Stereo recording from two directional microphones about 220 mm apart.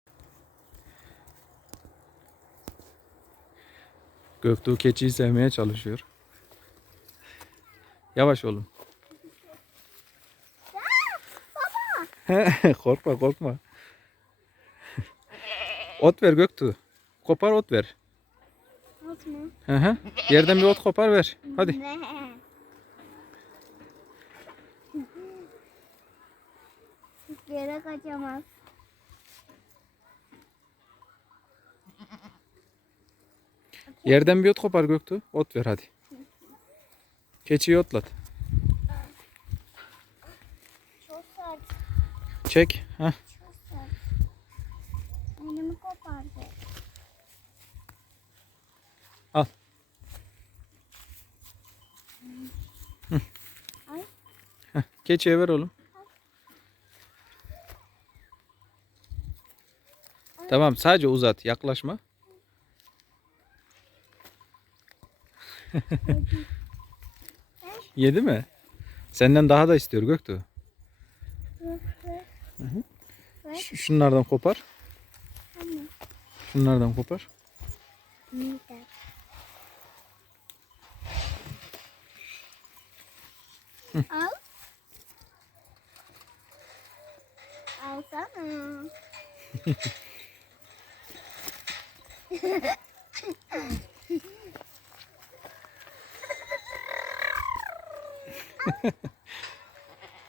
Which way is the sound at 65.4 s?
Centre (ahead or behind).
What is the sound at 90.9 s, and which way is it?
Vehicle, 50° right (ahead or behind).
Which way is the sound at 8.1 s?
Centre (ahead or behind).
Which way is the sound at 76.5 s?
5° right (ahead or behind).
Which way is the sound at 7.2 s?
Centre (ahead or behind).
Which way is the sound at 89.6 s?
50° right (ahead or behind).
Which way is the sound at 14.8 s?
5° right (ahead or behind).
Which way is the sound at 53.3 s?
10° left (ahead or behind).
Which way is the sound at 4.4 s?
5° right (ahead or behind).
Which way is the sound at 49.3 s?
Centre (ahead or behind).